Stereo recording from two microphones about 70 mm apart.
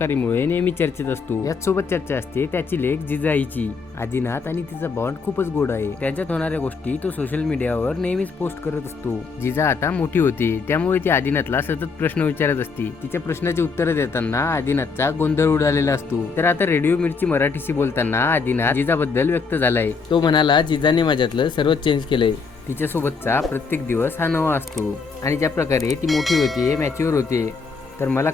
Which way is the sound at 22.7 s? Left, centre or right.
Left.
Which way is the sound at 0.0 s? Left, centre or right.
Left.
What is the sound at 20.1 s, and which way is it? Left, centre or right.
Speech, left.